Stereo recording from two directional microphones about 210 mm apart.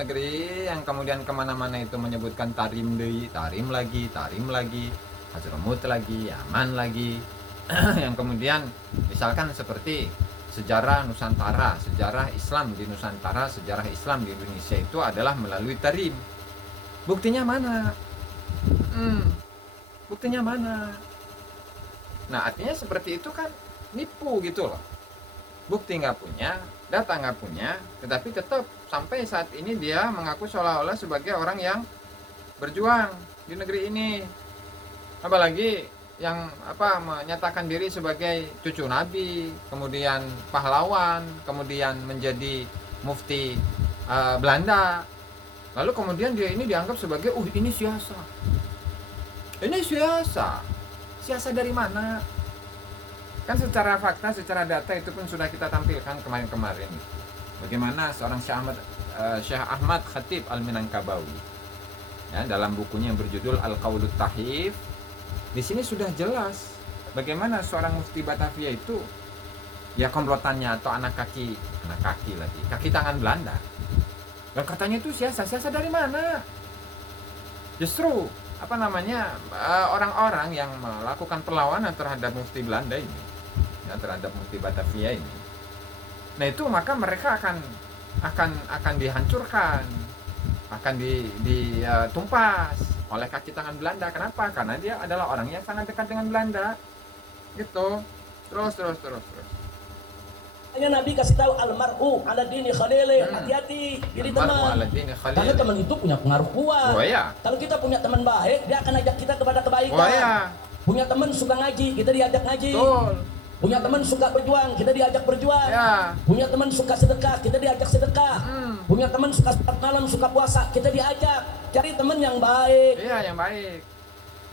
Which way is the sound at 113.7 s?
35° left (ahead or behind).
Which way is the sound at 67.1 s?
10° right (ahead or behind).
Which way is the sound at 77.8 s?
5° right (ahead or behind).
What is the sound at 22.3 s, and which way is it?
A man's voice, 5° right (ahead or behind).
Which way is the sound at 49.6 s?
Centre (ahead or behind).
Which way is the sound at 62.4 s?
5° right (ahead or behind).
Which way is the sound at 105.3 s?
35° left (ahead or behind).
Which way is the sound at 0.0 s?
5° right (ahead or behind).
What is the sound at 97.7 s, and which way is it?
Speech, 5° right (ahead or behind).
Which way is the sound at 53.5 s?
5° right (ahead or behind).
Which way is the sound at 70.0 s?
15° right (ahead or behind).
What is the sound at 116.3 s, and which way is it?
Speech, 35° left (ahead or behind).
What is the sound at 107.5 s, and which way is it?
Speech, 35° left (ahead or behind).